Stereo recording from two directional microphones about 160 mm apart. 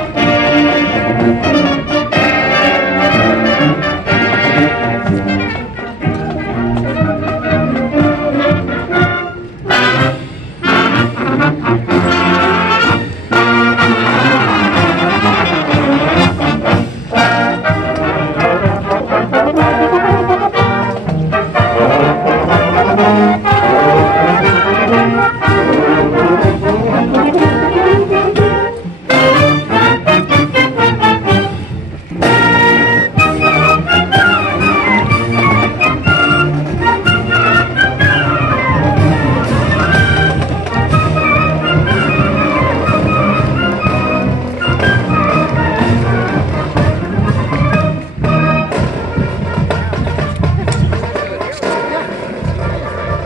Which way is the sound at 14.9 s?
20° left (ahead or behind).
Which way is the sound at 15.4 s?
15° left (ahead or behind).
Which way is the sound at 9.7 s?
10° left (ahead or behind).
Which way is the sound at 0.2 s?
10° left (ahead or behind).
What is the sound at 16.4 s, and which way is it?
Music, centre (ahead or behind).